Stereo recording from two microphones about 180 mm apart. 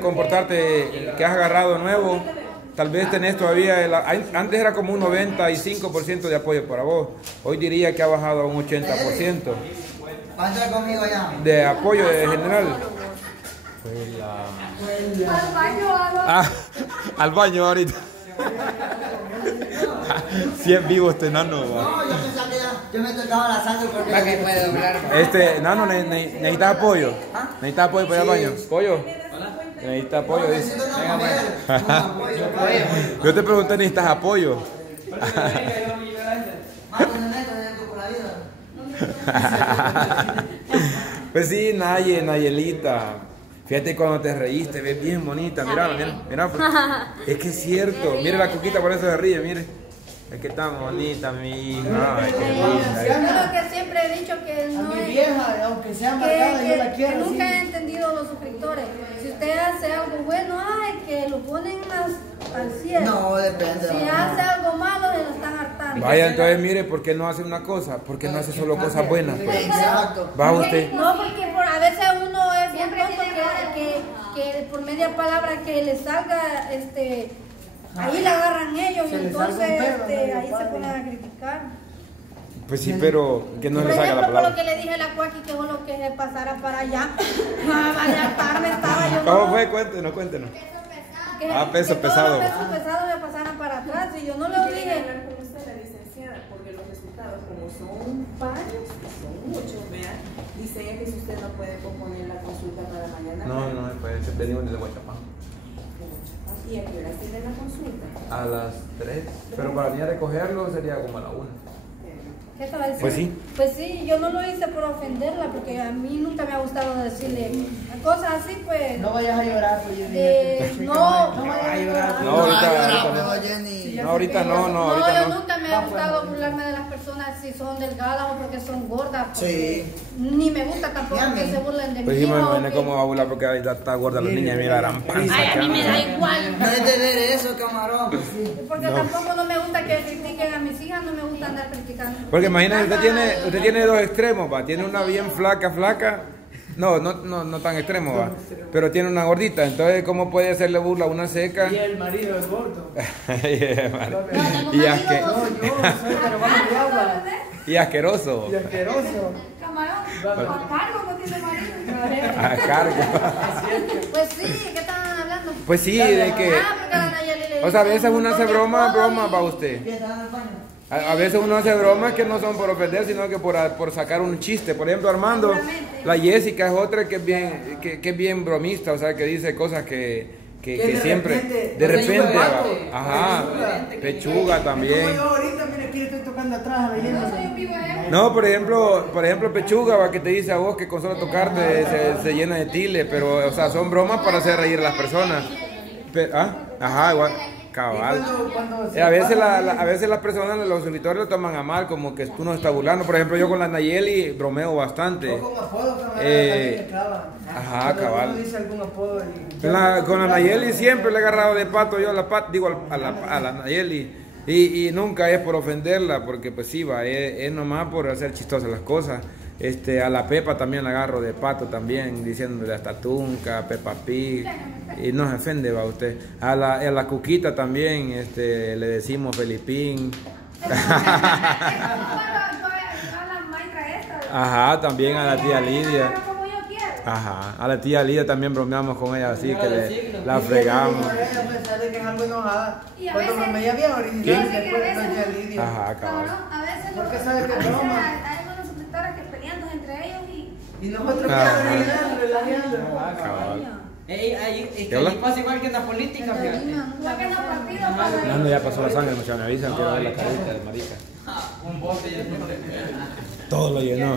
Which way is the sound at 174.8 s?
20° right (ahead or behind).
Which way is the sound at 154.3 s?
10° right (ahead or behind).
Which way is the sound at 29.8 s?
15° right (ahead or behind).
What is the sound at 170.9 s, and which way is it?
A man's voice, 10° right (ahead or behind).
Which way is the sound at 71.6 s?
Centre (ahead or behind).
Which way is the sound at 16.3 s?
20° right (ahead or behind).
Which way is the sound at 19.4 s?
20° right (ahead or behind).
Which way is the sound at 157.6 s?
10° right (ahead or behind).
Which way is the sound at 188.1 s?
20° right (ahead or behind).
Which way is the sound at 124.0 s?
10° right (ahead or behind).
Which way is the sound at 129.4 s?
45° right (ahead or behind).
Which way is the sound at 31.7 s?
30° right (ahead or behind).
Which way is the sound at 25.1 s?
15° right (ahead or behind).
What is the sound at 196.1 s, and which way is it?
A man's voice, 25° right (ahead or behind).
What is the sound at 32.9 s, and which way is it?
A man's voice, 20° right (ahead or behind).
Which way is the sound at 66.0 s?
15° right (ahead or behind).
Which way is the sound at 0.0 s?
15° right (ahead or behind).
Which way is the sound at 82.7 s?
10° right (ahead or behind).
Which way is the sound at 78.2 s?
Centre (ahead or behind).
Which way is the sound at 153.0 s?
5° right (ahead or behind).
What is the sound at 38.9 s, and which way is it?
A man's voice, 20° right (ahead or behind).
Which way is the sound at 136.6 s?
50° right (ahead or behind).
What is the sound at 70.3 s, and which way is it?
A man's voice, 10° right (ahead or behind).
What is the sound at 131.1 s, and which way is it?
A man's voice, 45° right (ahead or behind).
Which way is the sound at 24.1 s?
55° left (ahead or behind).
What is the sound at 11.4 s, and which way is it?
A man's voice, 10° right (ahead or behind).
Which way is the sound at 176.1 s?
10° right (ahead or behind).